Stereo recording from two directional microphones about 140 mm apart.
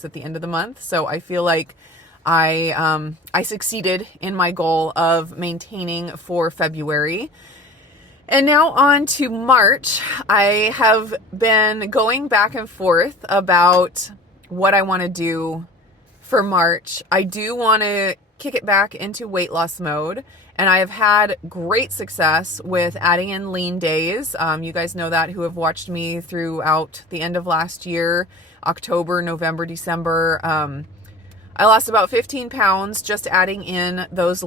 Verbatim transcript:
at the end of the month. So I feel like I um, I succeeded in my goal of maintaining for February. And now on to March. I have been going back and forth about what I want to do for March. I do want to kick it back into weight loss mode, and I have had great success with adding in lean days. Um, you guys know that who have watched me throughout the end of last year, October, November, December. Um, I lost about fifteen pounds just adding in those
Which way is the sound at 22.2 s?
20° right (ahead or behind).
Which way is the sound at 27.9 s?
15° right (ahead or behind).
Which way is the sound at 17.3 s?
15° right (ahead or behind).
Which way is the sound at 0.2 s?
20° right (ahead or behind).